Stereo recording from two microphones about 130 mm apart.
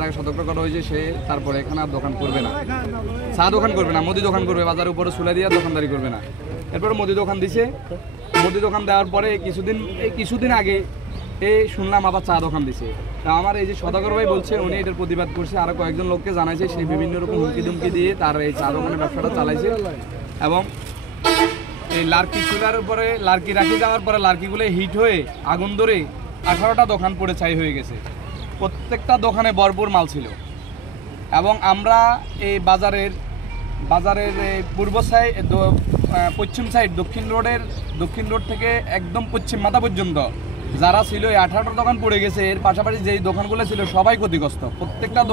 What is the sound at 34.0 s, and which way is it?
Speech, 50° right (ahead or behind).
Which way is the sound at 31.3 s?
40° right (ahead or behind).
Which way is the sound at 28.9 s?
45° right (ahead or behind).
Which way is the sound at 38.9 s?
40° right (ahead or behind).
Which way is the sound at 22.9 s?
40° right (ahead or behind).